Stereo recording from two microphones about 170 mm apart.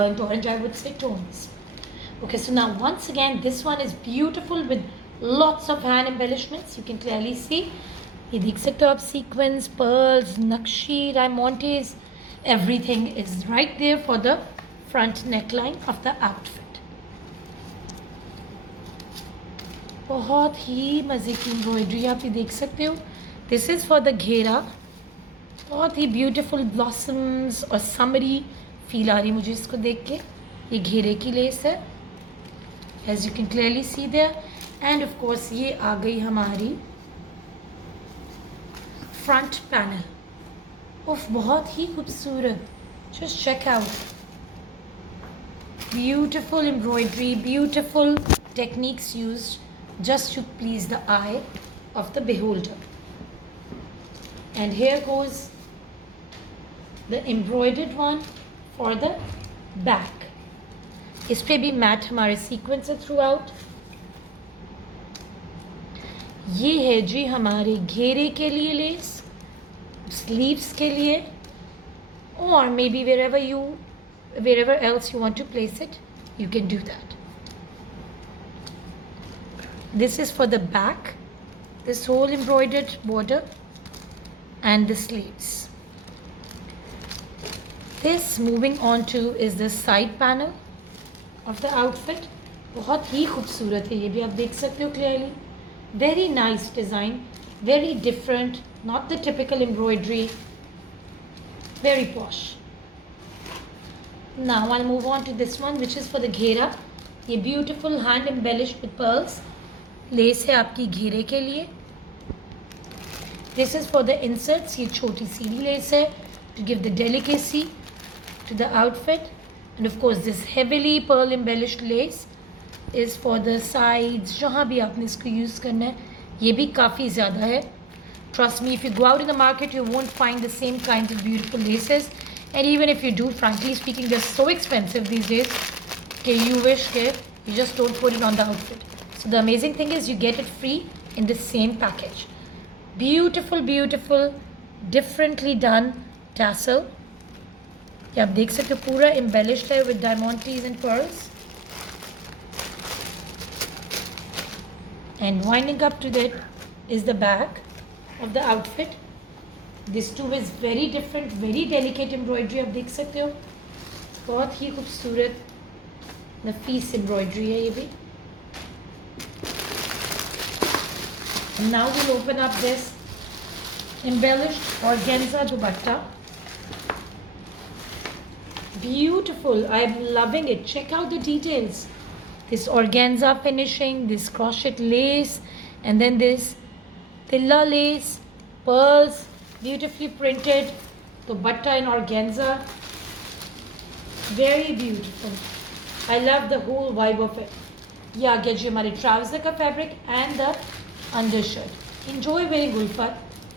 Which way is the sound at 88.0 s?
55° right (ahead or behind).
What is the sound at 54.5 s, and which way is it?
A woman's voice, 50° right (ahead or behind).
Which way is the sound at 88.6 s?
65° right (ahead or behind).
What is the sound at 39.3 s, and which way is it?
A woman's voice, 60° right (ahead or behind).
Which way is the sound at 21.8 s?
55° right (ahead or behind).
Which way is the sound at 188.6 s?
40° right (ahead or behind).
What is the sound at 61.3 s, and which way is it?
A woman's voice, 50° right (ahead or behind).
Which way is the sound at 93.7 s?
35° right (ahead or behind).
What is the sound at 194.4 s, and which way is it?
A woman's voice, 40° right (ahead or behind).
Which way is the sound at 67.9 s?
50° right (ahead or behind).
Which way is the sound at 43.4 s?
45° right (ahead or behind).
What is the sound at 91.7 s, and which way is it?
A woman's voice, 35° right (ahead or behind).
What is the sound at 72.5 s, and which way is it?
A woman's voice, 50° right (ahead or behind).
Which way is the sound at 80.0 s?
50° right (ahead or behind).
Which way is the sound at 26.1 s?
50° right (ahead or behind).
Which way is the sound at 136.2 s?
50° right (ahead or behind).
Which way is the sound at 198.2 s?
30° right (ahead or behind).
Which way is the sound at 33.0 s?
55° right (ahead or behind).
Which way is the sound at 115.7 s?
55° right (ahead or behind).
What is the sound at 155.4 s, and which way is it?
Speech, 45° right (ahead or behind).